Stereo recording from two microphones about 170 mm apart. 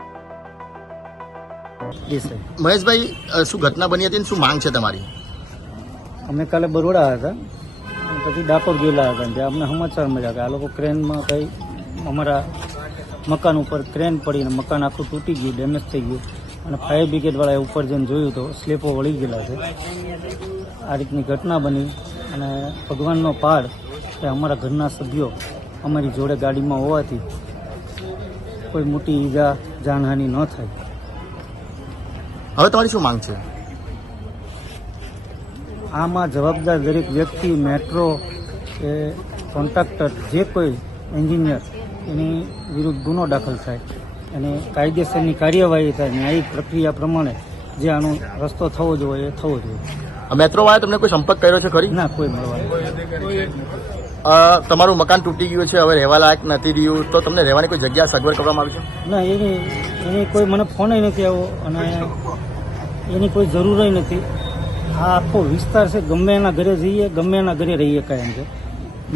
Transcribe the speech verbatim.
મહેશભાઈ, શું ઘટના બની હતી, શું માંગ છે તમારી? અમે કાલે બરોડા હતા, પછી ડાકોર ગયેલા હતા, ત્યાં અમને સમાચાર મળ્યા કે આ લોકો ક્રેનમાં કંઈ અમારા મકાન ઉપર ક્રેન પડીને મકાન આખું તૂટી ગયું, ડેમેજ થઈ ગયું, અને ફાયર બ્રિગેડવાળાએ ઉપર જઈને જોયું તો સ્લેપો વળી ગયેલા છે. આ રીતની ઘટના બની, અને ભગવાનનો પાડ કે અમારા ઘરના સભ્યો અમારી જોડે ગાડીમાં હોવાથી કોઈ મોટી ઈજા જાનહાનિ ન થાય. હવે તમારી શું માંગ છે? આમાં જવાબદાર દરેક વ્યક્તિ, મેટ્રો કે કોન્ટ્રાક્ટર, જે કોઈ એન્જિનિયર, એની વિરુદ્ધ ગુનો દાખલ થાય અને કાયદેસરની કાર્યવાહી થાય. ન્યાયિક પ્રક્રિયા પ્રમાણે જે આનો રસ્તો થવો જોઈએ એ થવો જોઈએ. મેટ્રોવાળાએ તમને કોઈ સંપર્ક કર્યો છે ખરી? ના, કોઈ મળવા. તમારું મકાન તૂટી ગયું છે, હવે રહેવા લાયક નથી રહ્યું, તો તમને રહેવાની કોઈ જગ્યા સગવડ કરવામાં આવી છે? ના, એની એની કોઈ મને ફોન નથી આવ્યો અને એની કોઈ જરૂર નથી. આ આખો વિસ્તાર છે, ગમે એના ઘરે જઈએ, ગમે એના ઘરે રહીએ કાયમ છે.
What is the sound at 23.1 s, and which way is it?
Speech, centre (ahead or behind).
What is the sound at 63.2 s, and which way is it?
Speech, centre (ahead or behind).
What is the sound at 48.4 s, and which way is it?
A man's voice, 5° left (ahead or behind).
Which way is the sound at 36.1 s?
Centre (ahead or behind).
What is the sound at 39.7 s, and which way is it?
Speech, centre (ahead or behind).